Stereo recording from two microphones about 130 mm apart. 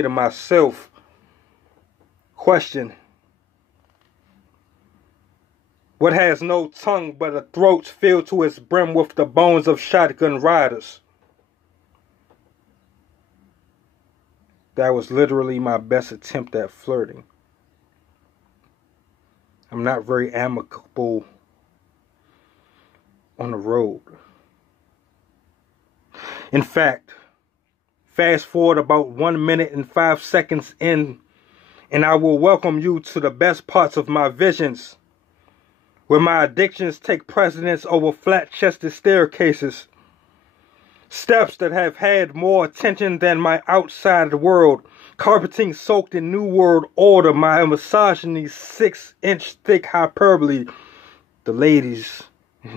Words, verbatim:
to myself, question, what has no tongue but a throat filled to its brim with the bones of shotgun riders? That was literally my best attempt at flirting. I'm not very amicable on the road. In fact, fast forward about one minute and five seconds in, and I will welcome you to the best parts of my visions, where my addictions take precedence over flat-chested staircases, steps that have had more attention than my outside world, carpeting soaked in New World Order, my misogyny six-inch thick hyperbole, the ladies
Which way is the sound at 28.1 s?
20° right (ahead or behind).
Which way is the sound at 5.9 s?
20° right (ahead or behind).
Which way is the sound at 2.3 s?
30° right (ahead or behind).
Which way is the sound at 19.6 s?
20° right (ahead or behind).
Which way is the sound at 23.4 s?
15° right (ahead or behind).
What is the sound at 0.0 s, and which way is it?
Speech, 20° right (ahead or behind).